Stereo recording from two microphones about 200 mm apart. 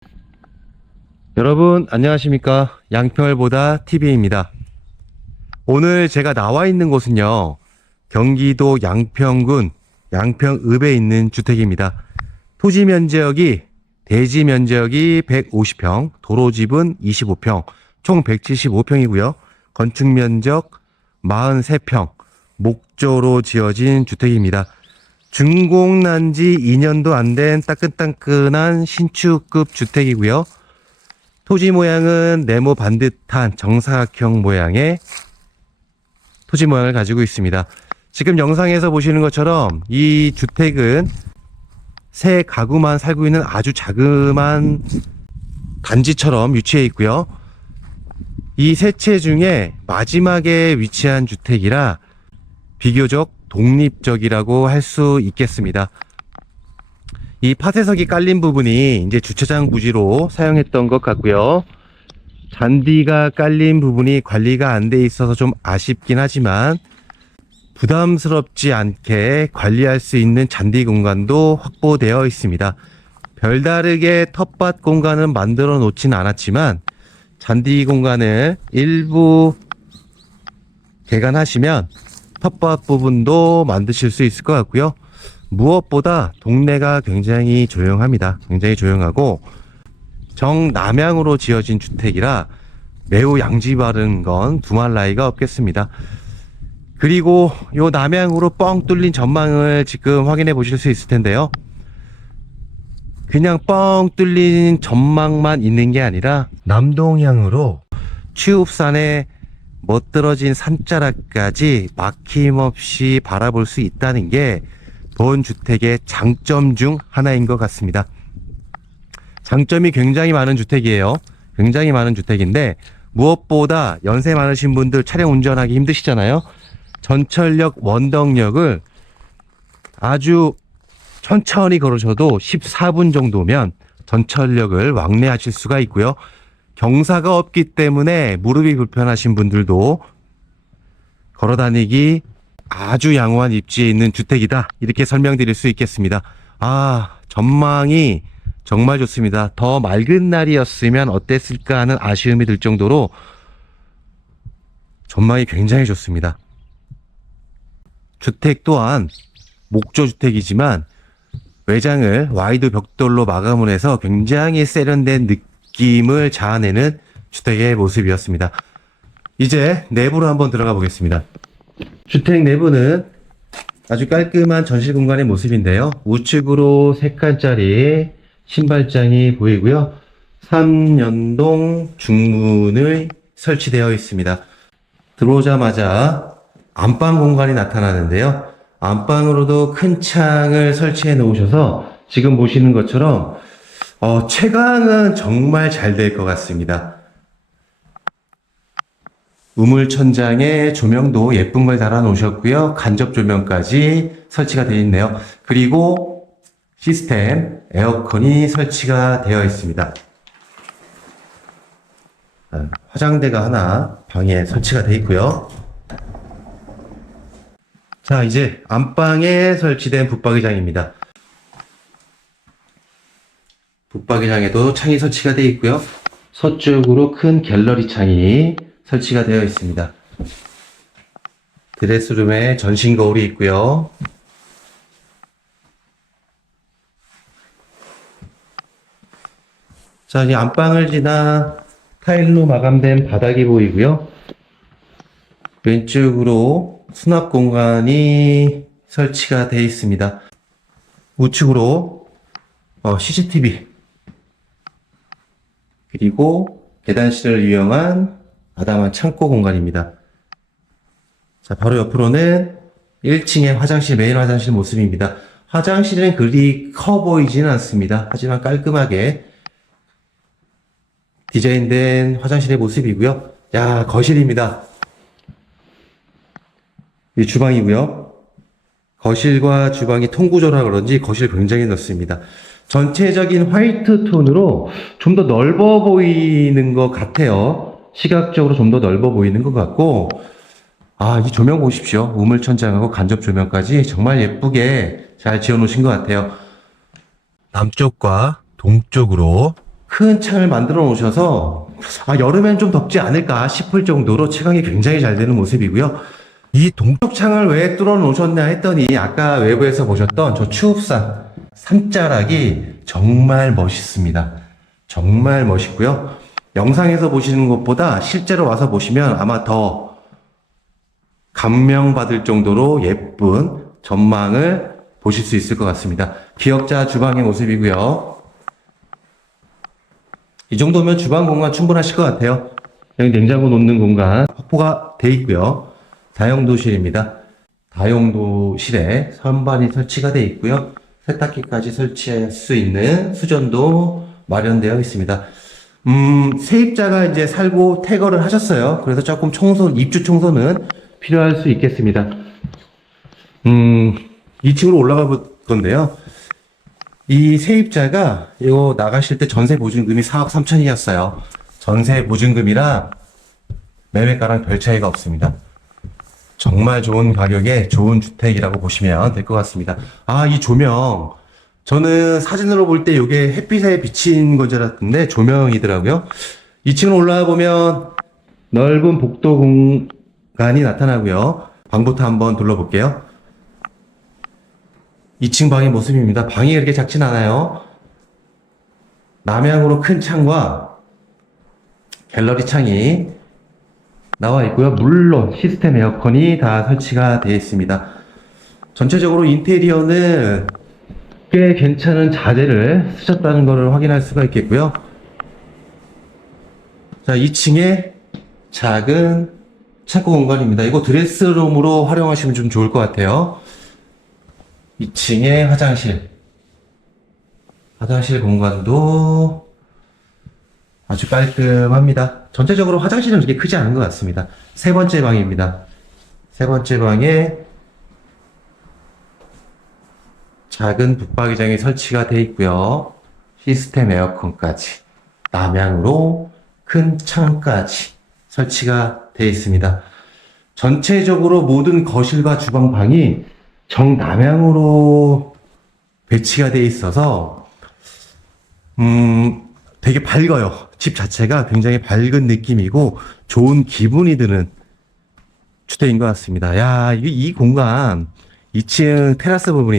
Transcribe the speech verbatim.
여러분 안녕하십니까, 양평을보다 티비입니다. 오늘 제가 나와 있는 곳은요, 경기도 양평군 양평읍에 있는 주택입니다. 토지 면적이 대지 면적이 백오십 평, 도로집은 이십오 평, 총 백칠십오 평이고요. 건축 면적 사십삼 평, 목조로 지어진 주택입니다. 준공난 지 이 년도 안 된 따끈따끈한 신축급 주택이고요. 토지 모양은 네모 반듯한 정사각형 모양의 토지 모양을 가지고 있습니다. 지금 영상에서 보시는 것처럼 이 주택은 세 가구만 살고 있는 아주 자그마한 단지처럼 위치해 있고요. 이 세 채 중에 마지막에 위치한 주택이라 비교적 독립적이라고 할 수 있겠습니다. 이 파쇄석이 깔린 부분이 이제 주차장 부지로 사용했던 것 같고요. 잔디가 깔린 부분이 관리가 안 돼 있어서 좀 아쉽긴 하지만 부담스럽지 않게 관리할 수 있는 잔디 공간도 확보되어 있습니다. 별다르게 텃밭 공간은 만들어 놓진 않았지만 잔디 공간을 일부 개간하시면 텃밭 부분도 만드실 수 있을 것 같고요. 무엇보다 동네가 굉장히 조용합니다. 굉장히 조용하고 정남향으로 지어진 주택이라 매우 양지 바른 건 두말 나위가 없겠습니다. 그리고 요 남향으로 뻥 뚫린 전망을 지금 확인해 보실 수 있을 텐데요. 그냥 뻥 뚫린 전망만 있는 게 아니라 남동향으로 추읍산의 멋들어진 산자락까지 막힘없이 바라볼 수 있다는 게 본 주택의 장점 중 하나인 것 같습니다. 장점이 굉장히 많은 주택이에요. 굉장히 많은 주택인데 무엇보다 연세 많으신 분들 차량 운전하기 힘드시잖아요. 전철역 원덕역을 아주 천천히 걸으셔도 십사 분 정도면 전철역을 왕래하실 수가 있고요. 경사가 없기 때문에 무릎이 불편하신 분들도 걸어다니기 아주 양호한 입지에 있는 주택이다, 이렇게 설명드릴 수 있겠습니다. 아, 전망이 정말 좋습니다. 더 맑은 날이었으면 어땠을까 하는 아쉬움이 들 정도로 전망이 굉장히 좋습니다. 주택 또한 목조주택이지만 외장을 와이드 벽돌로 마감을 해서 굉장히 세련된 느낌을 자아내는 주택의 모습이었습니다. 이제 내부로 한번 들어가 보겠습니다. 주택 내부는 아주 깔끔한 전실 공간의 모습인데요. 우측으로 세 칸짜리 신발장이 보이고요. 삼 연동 중문이 설치되어 있습니다. 들어오자마자 안방 공간이 나타나는데요. 안방으로도 큰 창을 설치해 놓으셔서 지금 보시는 것처럼 어, 채광은 정말 잘 될 것 같습니다. 우물천장에 조명도 예쁜 걸 달아 놓으셨고요. 간접 조명까지 설치가 되어 있네요. 그리고 시스템 에어컨이 설치가 되어 있습니다. 화장대가 하나 방에 설치가 되어 있고요. 자, 이제 안방에 설치된 붙박이장입니다. 붙박이장에도 창이 설치가 되어 있고요. 서쪽으로 큰 갤러리 창이 설치가 되어 있습니다. 드레스룸에 전신 거울이 있고요. 자, 이 안방을 지나 타일로 마감된 바닥이 보이고요. 왼쪽으로 수납 공간이 설치가 되어 있습니다. 우측으로 어, 씨씨티비 그리고 계단실을 이용한 아담한 창고 공간입니다. 자, 바로 옆으로는 일 층의 화장실, 메인 화장실 모습입니다. 화장실은 그리 커 보이지는 않습니다. 하지만 깔끔하게 디자인된 화장실의 모습이고요. 야, 거실입니다. 이 주방이고요. 거실과 주방이 통구조라 그런지 거실 굉장히 넓습니다. 전체적인 화이트 톤으로 좀 더 넓어 보이는 것 같아요. 시각적으로 좀 더 넓어 보이는 것 같고, 아, 이 조명 보십시오. 우물천장하고 간접 조명까지 정말 예쁘게 잘 지어 놓으신 것 같아요. 남쪽과 동쪽으로 큰 창을 만들어 놓으셔서 아, 여름엔 좀 덥지 않을까 싶을 정도로 채광이 굉장히 잘 되는 모습이고요. 이 동쪽 창을 왜 뚫어 놓으셨나 했더니 아까 외부에서 보셨던 저 추읍산 산자락이 정말 멋있습니다. 정말 멋있고요. 영상에서 보시는 것보다 실제로 와서 보시면 아마 더 감명받을 정도로 예쁜 전망을 보실 수 있을 것 같습니다. 기역자 주방의 모습이고요. 이 정도면 주방 공간 충분하실 것 같아요. 여기 냉장고 놓는 공간 확보가 되어 있고요. 다용도실입니다. 다용도실에 선반이 설치가 되어 있고요. 세탁기까지 설치할 수 있는 수전도 마련되어 있습니다. 음, 세입자가 이제 살고 퇴거를 하셨어요. 그래서 조금 청소, 입주 청소는 필요할 수 있겠습니다. 음, 이 층으로 올라가 볼 건데요. 이 세입자가 이거 나가실 때 전세 보증금이 사억 삼천이었어요. 전세 보증금이라 매매가랑 별 차이가 없습니다. 정말 좋은 가격에 좋은 주택이라고 보시면 될 것 같습니다. 아, 이 조명. 저는 사진으로 볼 때 이게 햇빛에 비친 건 줄 알았는데 조명이더라고요. 이 층으로 올라가 보면 넓은 복도 공간이 나타나고요. 방부터 한번 둘러볼게요. 이 층 방의 모습입니다. 방이 그렇게 작진 않아요. 남향으로 큰 창과 갤러리 창이 나와 있고요. 물론 시스템 에어컨이 다 설치가 되어 있습니다. 전체적으로 인테리어는 꽤 괜찮은 자재를 쓰셨다는 것을 확인할 수가 있겠고요. 자, 이 층에 작은 창고 공간입니다. 이거 드레스룸으로 활용하시면 좀 좋을 것 같아요. 이 층에 화장실. 화장실 공간도 아주 깔끔합니다. 전체적으로 화장실은 그렇게 크지 않은 것 같습니다. 세 번째 방입니다. 세 번째 방에 작은 붙박이장이 설치가 되어 있고요. 시스템 에어컨까지, 남향으로 큰 창까지 설치가 되어 있습니다. 전체적으로 모든 거실과 주방 방이 정남향으로 배치가 되어 있어서 음 되게 밝아요. 집 자체가 굉장히 밝은 느낌이고 좋은 기분이 드는 주택인 것 같습니다. 야, 이, 이 공간 이 층 테라스 부분이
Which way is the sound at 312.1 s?
60° right (ahead or behind).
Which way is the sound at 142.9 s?
Centre (ahead or behind).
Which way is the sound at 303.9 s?
15° right (ahead or behind).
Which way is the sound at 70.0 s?
65° right (ahead or behind).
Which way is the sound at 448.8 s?
20° right (ahead or behind).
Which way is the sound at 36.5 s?
10° right (ahead or behind).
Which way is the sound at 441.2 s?
25° right (ahead or behind).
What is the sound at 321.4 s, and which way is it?
Speech, 15° right (ahead or behind).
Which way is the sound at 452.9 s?
60° right (ahead or behind).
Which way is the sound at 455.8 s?
20° right (ahead or behind).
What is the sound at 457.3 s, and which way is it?
Speech, 20° right (ahead or behind).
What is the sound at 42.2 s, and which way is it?
Speech, 10° right (ahead or behind).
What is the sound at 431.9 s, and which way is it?
Speech, 20° right (ahead or behind).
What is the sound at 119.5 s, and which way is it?
Speech, 10° right (ahead or behind).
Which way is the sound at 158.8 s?
10° right (ahead or behind).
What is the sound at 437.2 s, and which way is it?
Speech, 20° right (ahead or behind).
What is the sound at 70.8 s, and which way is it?
Speech, 10° right (ahead or behind).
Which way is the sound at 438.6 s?
15° right (ahead or behind).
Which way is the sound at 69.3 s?
15° right (ahead or behind).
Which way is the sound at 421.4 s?
20° right (ahead or behind).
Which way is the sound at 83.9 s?
65° right (ahead or behind).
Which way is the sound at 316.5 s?
15° right (ahead or behind).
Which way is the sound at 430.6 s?
20° right (ahead or behind).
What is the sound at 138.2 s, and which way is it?
Speech, 15° right (ahead or behind).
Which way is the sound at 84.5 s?
15° right (ahead or behind).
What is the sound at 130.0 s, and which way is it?
Speech, 10° right (ahead or behind).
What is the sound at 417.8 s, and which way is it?
Speech, 25° right (ahead or behind).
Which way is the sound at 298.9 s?
10° right (ahead or behind).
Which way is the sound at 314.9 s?
10° right (ahead or behind).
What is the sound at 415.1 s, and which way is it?
Speech, 20° right (ahead or behind).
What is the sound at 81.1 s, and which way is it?
Speech, 10° right (ahead or behind).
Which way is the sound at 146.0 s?
15° right (ahead or behind).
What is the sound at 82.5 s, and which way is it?
Speech, 15° right (ahead or behind).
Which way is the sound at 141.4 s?
10° right (ahead or behind).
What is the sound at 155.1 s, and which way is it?
Speech, 10° right (ahead or behind).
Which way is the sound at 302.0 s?
15° right (ahead or behind).